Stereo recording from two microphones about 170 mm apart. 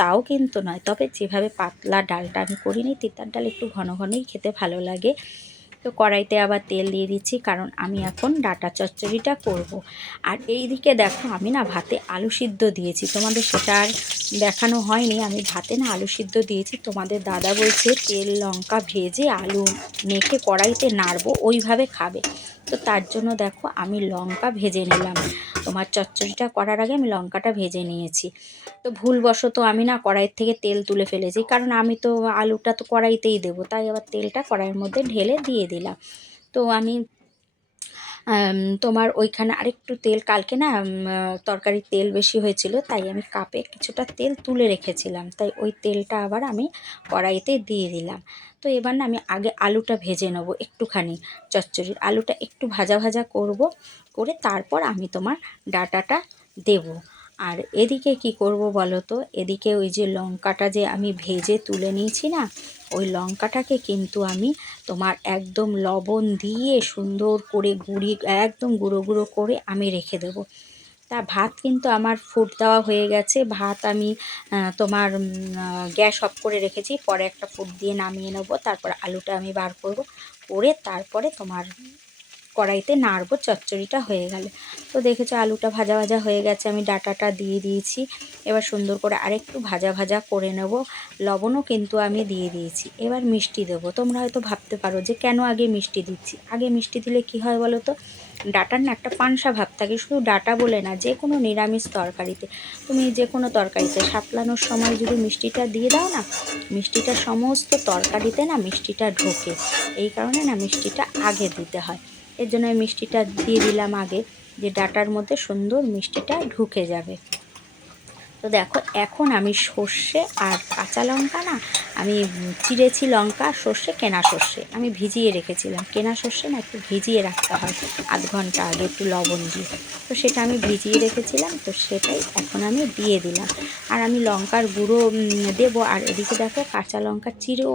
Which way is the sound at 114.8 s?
10° right (ahead or behind).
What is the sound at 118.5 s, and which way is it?
Speech, 10° right (ahead or behind).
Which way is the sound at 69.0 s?
10° right (ahead or behind).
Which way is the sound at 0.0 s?
10° right (ahead or behind).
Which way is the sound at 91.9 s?
15° right (ahead or behind).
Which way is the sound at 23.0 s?
15° right (ahead or behind).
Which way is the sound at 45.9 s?
15° right (ahead or behind).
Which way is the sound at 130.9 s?
10° right (ahead or behind).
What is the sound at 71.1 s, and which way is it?
Speech, 15° right (ahead or behind).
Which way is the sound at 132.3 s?
10° right (ahead or behind).